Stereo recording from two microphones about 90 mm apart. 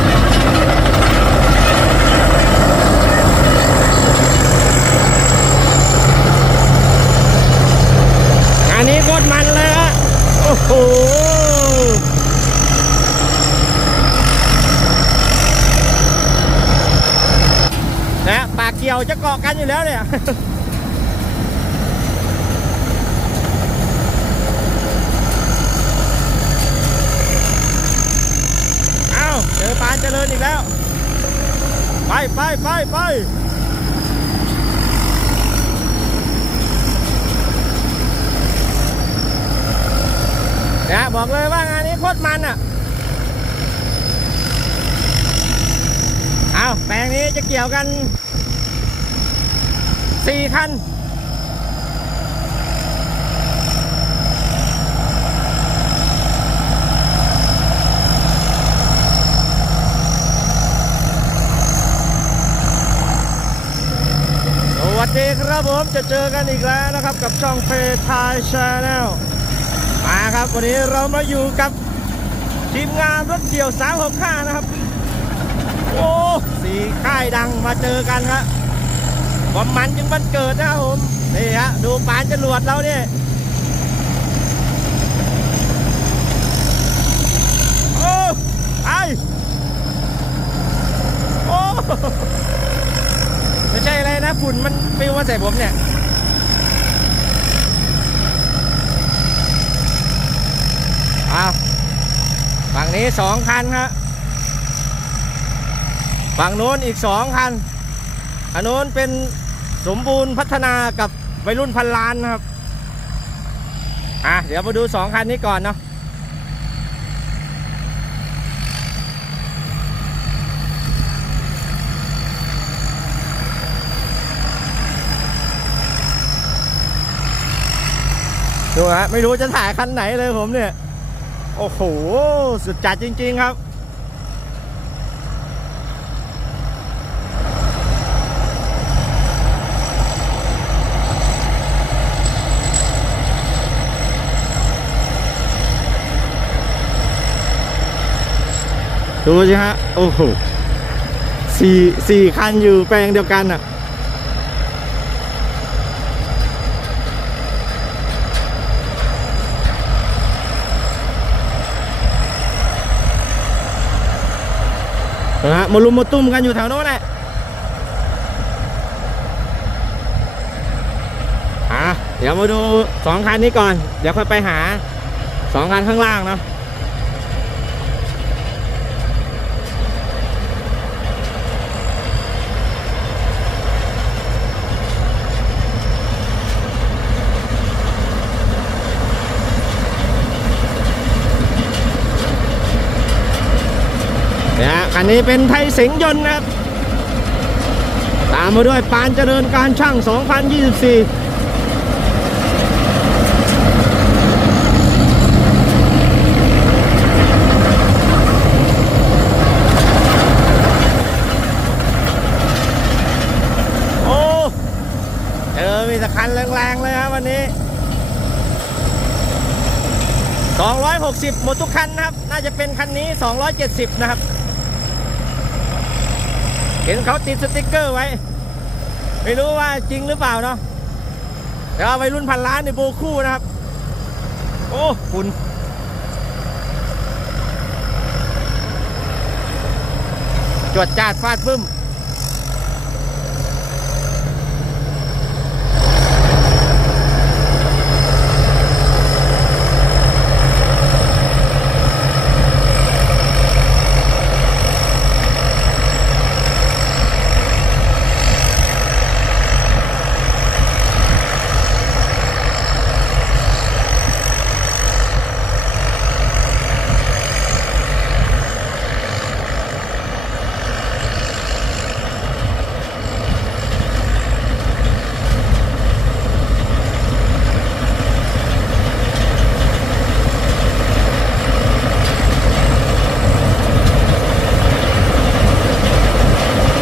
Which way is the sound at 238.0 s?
10° left (ahead or behind).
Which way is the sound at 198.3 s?
Centre (ahead or behind).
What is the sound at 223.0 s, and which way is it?
Speech, 15° right (ahead or behind).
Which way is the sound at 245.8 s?
45° left (ahead or behind).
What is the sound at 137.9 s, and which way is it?
Vehicle, 25° left (ahead or behind).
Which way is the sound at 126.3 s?
40° left (ahead or behind).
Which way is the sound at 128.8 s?
35° right (ahead or behind).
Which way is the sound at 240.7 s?
5° right (ahead or behind).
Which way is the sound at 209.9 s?
20° right (ahead or behind).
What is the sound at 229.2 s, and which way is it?
Speech, centre (ahead or behind).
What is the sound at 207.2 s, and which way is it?
Vehicle, 30° right (ahead or behind).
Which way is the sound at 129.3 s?
10° right (ahead or behind).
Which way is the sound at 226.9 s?
15° right (ahead or behind).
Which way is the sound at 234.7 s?
Centre (ahead or behind).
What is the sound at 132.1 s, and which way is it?
Speech, 35° right (ahead or behind).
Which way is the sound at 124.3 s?
20° left (ahead or behind).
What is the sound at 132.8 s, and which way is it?
Speech, 10° right (ahead or behind).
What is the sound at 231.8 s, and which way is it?
Speech, centre (ahead or behind).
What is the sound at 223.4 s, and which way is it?
Speech, 5° right (ahead or behind).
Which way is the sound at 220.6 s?
Centre (ahead or behind).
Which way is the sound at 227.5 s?
5° right (ahead or behind).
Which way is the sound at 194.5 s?
Centre (ahead or behind).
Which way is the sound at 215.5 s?
Centre (ahead or behind).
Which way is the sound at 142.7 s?
5° right (ahead or behind).